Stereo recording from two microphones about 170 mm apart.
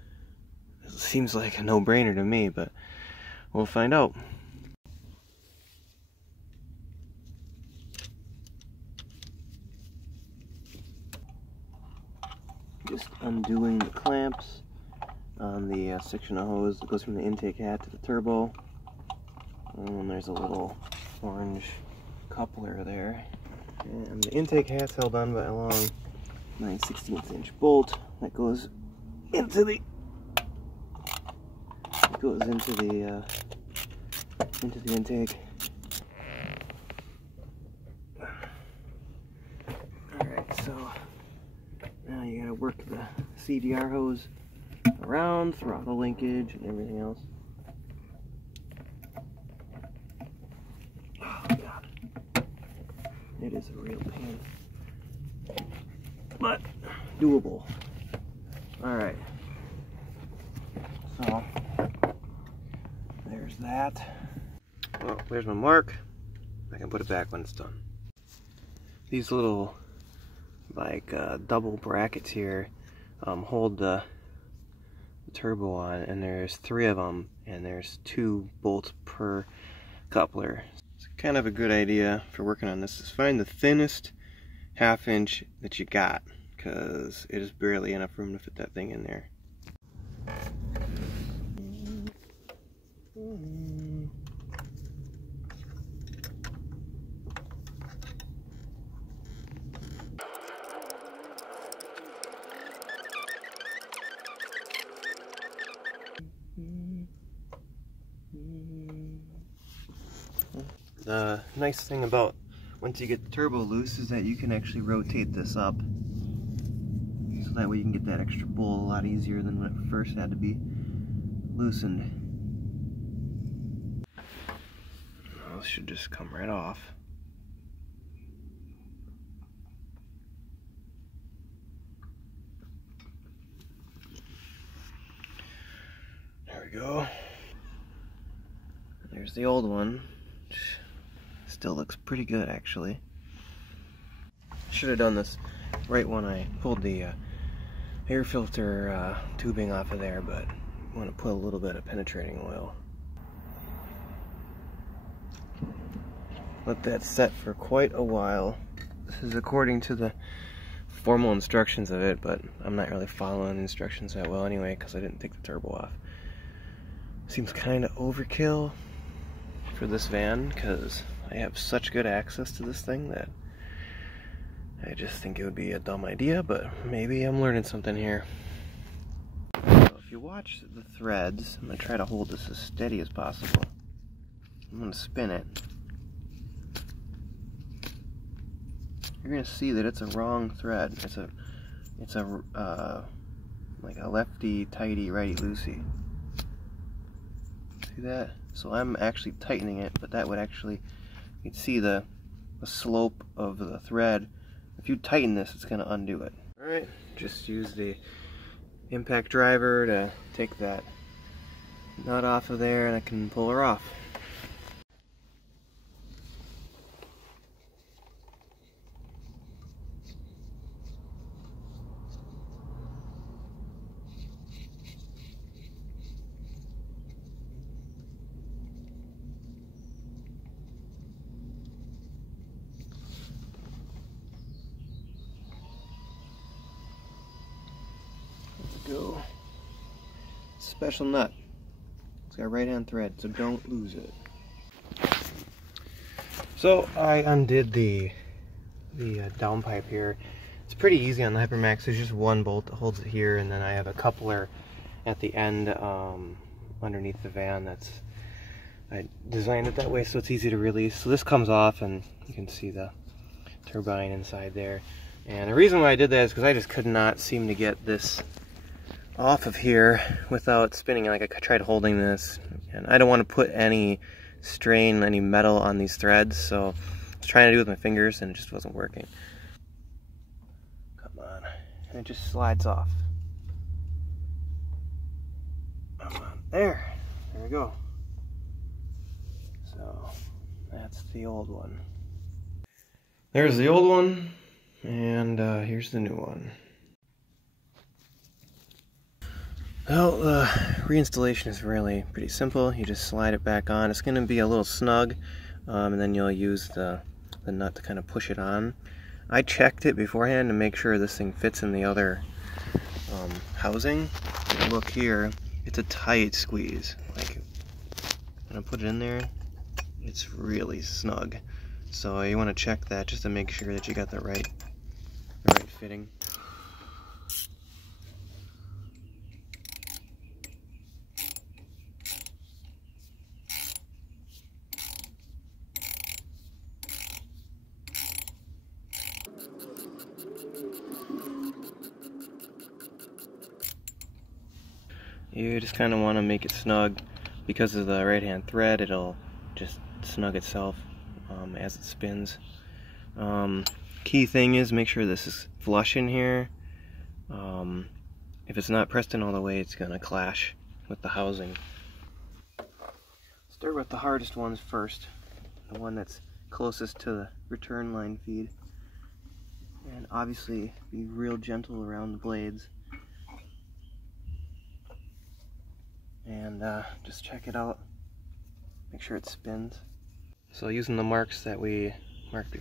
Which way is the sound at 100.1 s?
Centre (ahead or behind).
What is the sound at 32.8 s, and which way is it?
Speech, 15° left (ahead or behind).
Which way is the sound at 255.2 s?
15° right (ahead or behind).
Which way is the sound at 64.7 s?
Centre (ahead or behind).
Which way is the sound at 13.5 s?
20° left (ahead or behind).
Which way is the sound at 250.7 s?
20° right (ahead or behind).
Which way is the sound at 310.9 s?
Centre (ahead or behind).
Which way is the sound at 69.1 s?
5° right (ahead or behind).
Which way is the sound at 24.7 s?
15° left (ahead or behind).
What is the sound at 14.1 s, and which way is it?
Speech, 20° left (ahead or behind).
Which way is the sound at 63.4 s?
Centre (ahead or behind).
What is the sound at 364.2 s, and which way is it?
Speech, 5° right (ahead or behind).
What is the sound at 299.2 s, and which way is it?
Speech, centre (ahead or behind).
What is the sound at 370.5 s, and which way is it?
Speech, 15° right (ahead or behind).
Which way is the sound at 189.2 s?
5° left (ahead or behind).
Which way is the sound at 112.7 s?
50° right (ahead or behind).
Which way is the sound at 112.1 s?
30° right (ahead or behind).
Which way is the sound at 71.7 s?
10° right (ahead or behind).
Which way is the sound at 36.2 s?
50° left (ahead or behind).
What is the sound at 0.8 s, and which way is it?
Speech, 20° left (ahead or behind).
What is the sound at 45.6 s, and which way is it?
Speech, 5° left (ahead or behind).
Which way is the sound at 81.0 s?
5° left (ahead or behind).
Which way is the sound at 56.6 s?
5° left (ahead or behind).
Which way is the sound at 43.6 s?
5° right (ahead or behind).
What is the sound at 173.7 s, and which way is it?
Snort, 10° left (ahead or behind).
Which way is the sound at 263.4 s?
5° right (ahead or behind).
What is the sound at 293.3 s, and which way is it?
Speech, 5° left (ahead or behind).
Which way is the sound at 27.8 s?
15° left (ahead or behind).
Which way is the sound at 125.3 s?
10° left (ahead or behind).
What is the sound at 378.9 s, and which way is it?
Speech, 5° right (ahead or behind).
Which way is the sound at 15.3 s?
15° left (ahead or behind).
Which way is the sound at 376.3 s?
10° right (ahead or behind).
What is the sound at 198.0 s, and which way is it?
Speech, 5° left (ahead or behind).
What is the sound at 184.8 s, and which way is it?
Speech, 5° left (ahead or behind).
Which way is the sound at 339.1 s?
5° right (ahead or behind).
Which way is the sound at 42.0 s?
Centre (ahead or behind).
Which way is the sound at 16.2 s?
15° left (ahead or behind).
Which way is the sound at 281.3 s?
10° right (ahead or behind).